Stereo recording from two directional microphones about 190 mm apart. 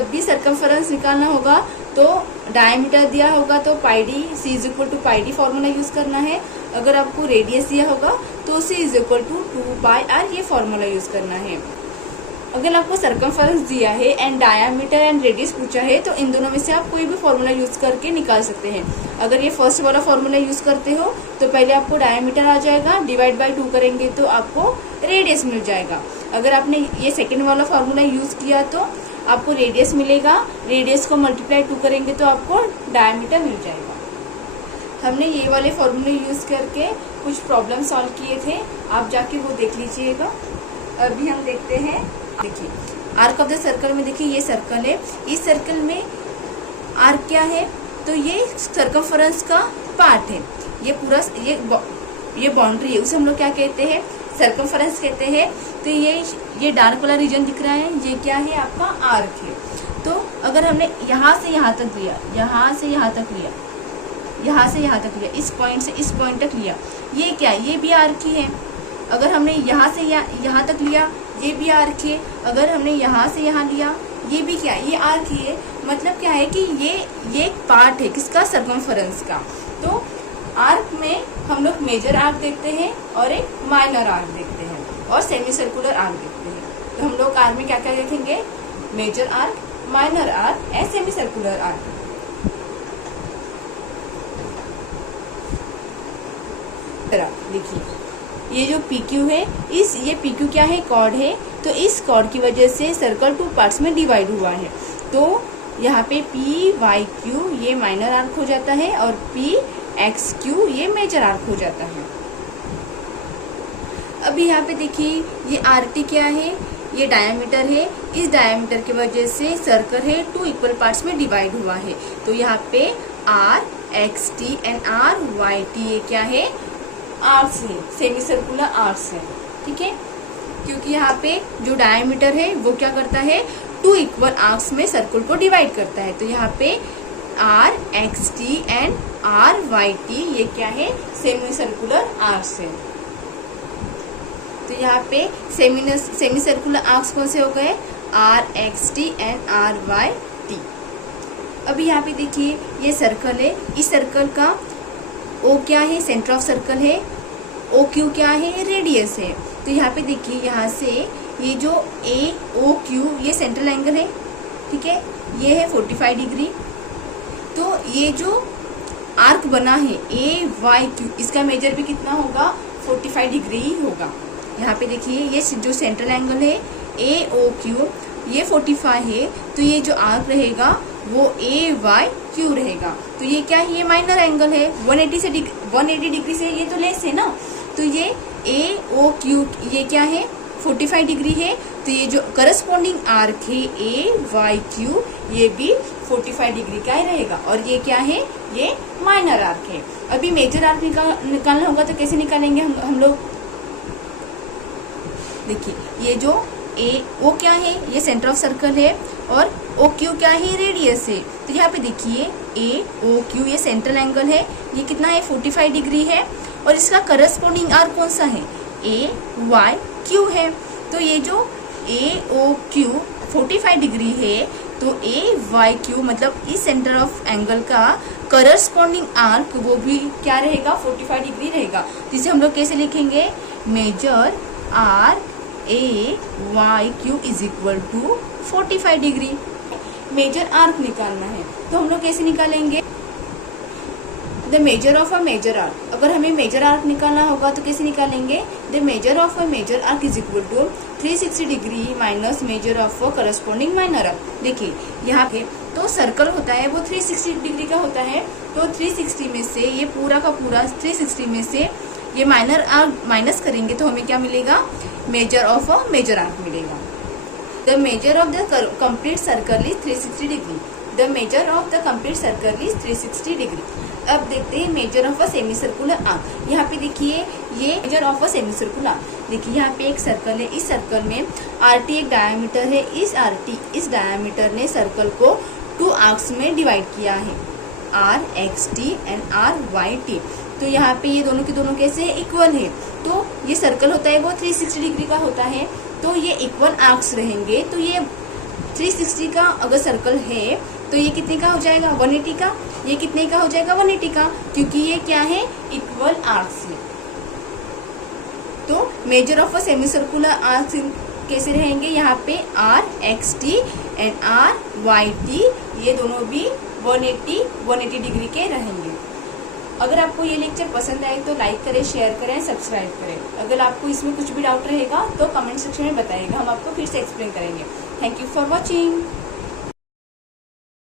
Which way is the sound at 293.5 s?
45° right (ahead or behind).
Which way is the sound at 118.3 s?
55° right (ahead or behind).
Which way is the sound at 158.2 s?
50° right (ahead or behind).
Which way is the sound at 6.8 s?
40° right (ahead or behind).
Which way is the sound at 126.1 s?
50° right (ahead or behind).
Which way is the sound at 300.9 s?
45° right (ahead or behind).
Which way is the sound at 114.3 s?
45° right (ahead or behind).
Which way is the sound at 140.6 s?
40° right (ahead or behind).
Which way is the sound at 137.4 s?
55° right (ahead or behind).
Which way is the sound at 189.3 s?
50° right (ahead or behind).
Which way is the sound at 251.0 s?
40° right (ahead or behind).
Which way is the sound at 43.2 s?
45° right (ahead or behind).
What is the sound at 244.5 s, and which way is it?
A woman's voice, 40° right (ahead or behind).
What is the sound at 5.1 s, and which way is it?
A woman's voice, 35° right (ahead or behind).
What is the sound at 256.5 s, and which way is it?
A woman's voice, 60° right (ahead or behind).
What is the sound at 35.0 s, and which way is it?
A woman's voice, 40° right (ahead or behind).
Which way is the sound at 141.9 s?
40° right (ahead or behind).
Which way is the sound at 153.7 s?
50° right (ahead or behind).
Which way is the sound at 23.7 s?
40° right (ahead or behind).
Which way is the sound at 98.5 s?
35° right (ahead or behind).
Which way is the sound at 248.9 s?
40° right (ahead or behind).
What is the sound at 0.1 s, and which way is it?
A woman's voice, 40° right (ahead or behind).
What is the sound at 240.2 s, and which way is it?
A woman's voice, 35° right (ahead or behind).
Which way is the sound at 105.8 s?
40° right (ahead or behind).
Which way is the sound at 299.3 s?
45° right (ahead or behind).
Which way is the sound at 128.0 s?
35° right (ahead or behind).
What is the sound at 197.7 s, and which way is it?
A woman's voice, 45° right (ahead or behind).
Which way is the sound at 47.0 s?
50° right (ahead or behind).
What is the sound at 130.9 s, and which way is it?
A woman's voice, 50° right (ahead or behind).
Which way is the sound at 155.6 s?
50° right (ahead or behind).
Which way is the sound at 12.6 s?
40° right (ahead or behind).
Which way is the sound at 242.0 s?
40° right (ahead or behind).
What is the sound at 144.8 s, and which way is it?
A woman's voice, 45° right (ahead or behind).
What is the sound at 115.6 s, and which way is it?
A woman's voice, 55° right (ahead or behind).